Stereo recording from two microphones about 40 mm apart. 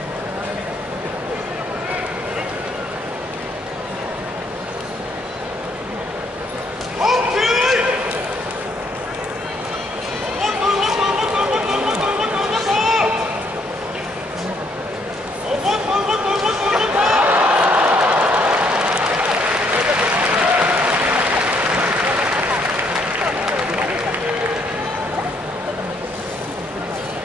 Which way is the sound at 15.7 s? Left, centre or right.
Centre.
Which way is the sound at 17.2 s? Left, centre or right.
Right.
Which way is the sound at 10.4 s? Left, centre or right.
Centre.